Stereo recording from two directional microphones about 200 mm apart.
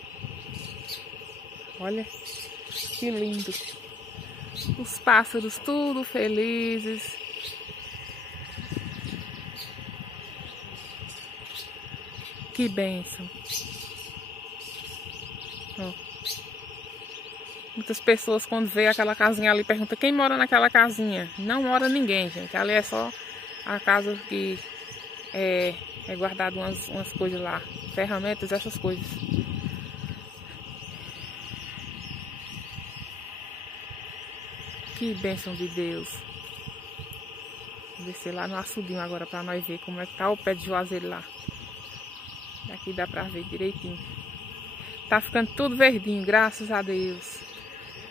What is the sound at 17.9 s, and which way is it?
Speech, centre (ahead or behind).